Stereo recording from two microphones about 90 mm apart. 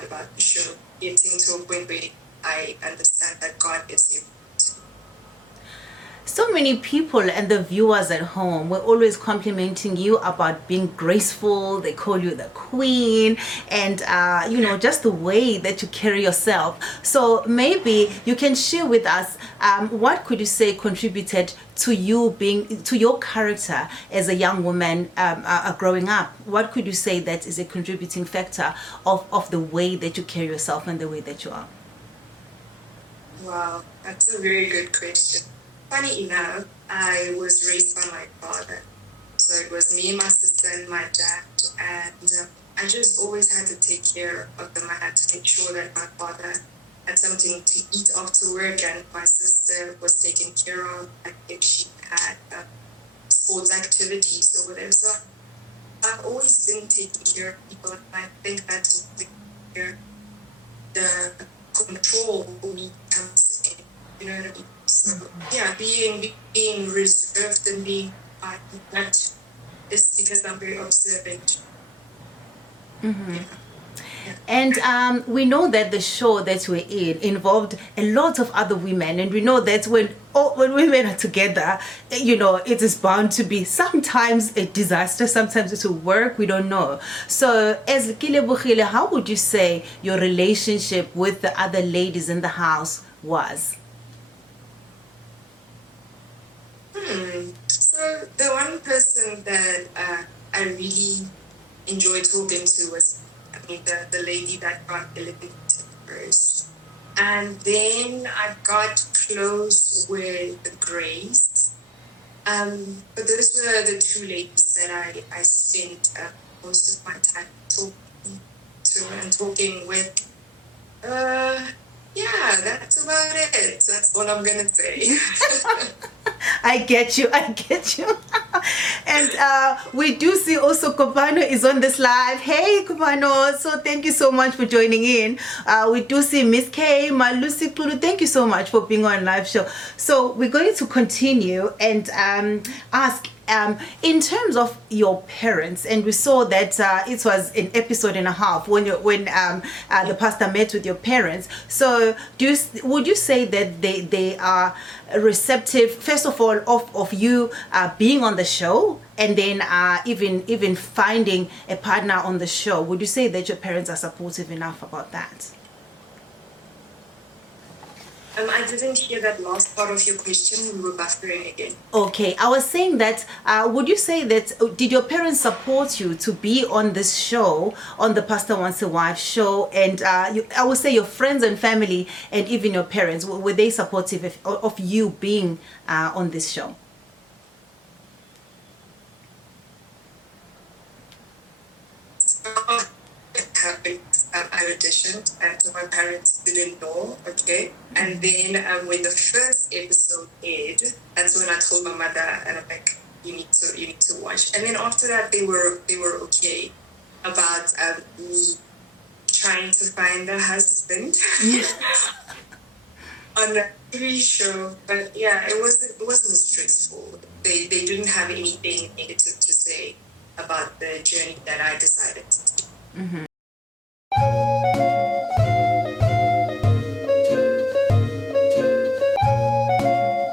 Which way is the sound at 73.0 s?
Centre (ahead or behind).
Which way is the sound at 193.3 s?
15° right (ahead or behind).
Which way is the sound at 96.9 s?
20° right (ahead or behind).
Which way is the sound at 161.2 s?
Centre (ahead or behind).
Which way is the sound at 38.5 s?
15° right (ahead or behind).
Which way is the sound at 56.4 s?
15° right (ahead or behind).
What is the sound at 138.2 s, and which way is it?
A woman's voice, centre (ahead or behind).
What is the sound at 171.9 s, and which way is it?
A woman's voice, centre (ahead or behind).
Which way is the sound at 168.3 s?
25° right (ahead or behind).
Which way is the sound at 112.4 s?
15° right (ahead or behind).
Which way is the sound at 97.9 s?
20° right (ahead or behind).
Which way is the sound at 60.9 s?
20° right (ahead or behind).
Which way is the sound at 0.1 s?
20° right (ahead or behind).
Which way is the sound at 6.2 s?
Centre (ahead or behind).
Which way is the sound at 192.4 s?
20° right (ahead or behind).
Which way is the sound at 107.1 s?
20° right (ahead or behind).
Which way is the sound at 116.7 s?
25° right (ahead or behind).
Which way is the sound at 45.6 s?
15° right (ahead or behind).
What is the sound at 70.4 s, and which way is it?
Speech, 20° right (ahead or behind).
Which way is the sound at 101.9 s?
15° right (ahead or behind).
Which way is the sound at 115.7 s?
20° right (ahead or behind).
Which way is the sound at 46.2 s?
15° right (ahead or behind).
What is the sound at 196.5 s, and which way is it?
A woman's voice, 20° right (ahead or behind).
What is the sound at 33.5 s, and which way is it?
Speech, 20° right (ahead or behind).